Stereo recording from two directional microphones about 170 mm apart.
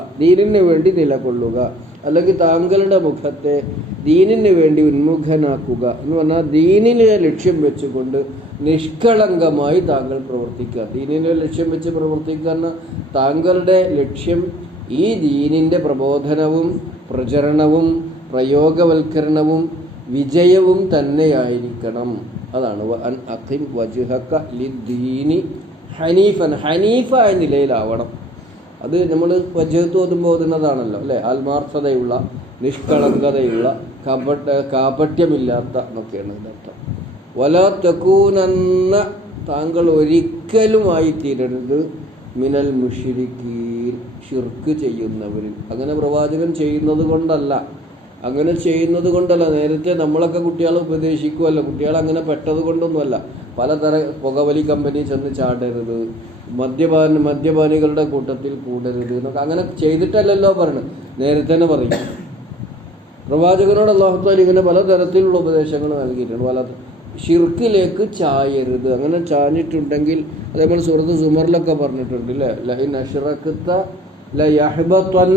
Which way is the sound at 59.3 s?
30° right (ahead or behind).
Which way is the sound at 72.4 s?
30° right (ahead or behind).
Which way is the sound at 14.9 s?
30° right (ahead or behind).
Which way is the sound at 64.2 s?
50° right (ahead or behind).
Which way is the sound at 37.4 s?
35° right (ahead or behind).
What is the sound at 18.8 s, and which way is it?
A man's voice, 25° right (ahead or behind).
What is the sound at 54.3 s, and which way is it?
A man's voice, 35° right (ahead or behind).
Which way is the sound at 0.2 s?
30° right (ahead or behind).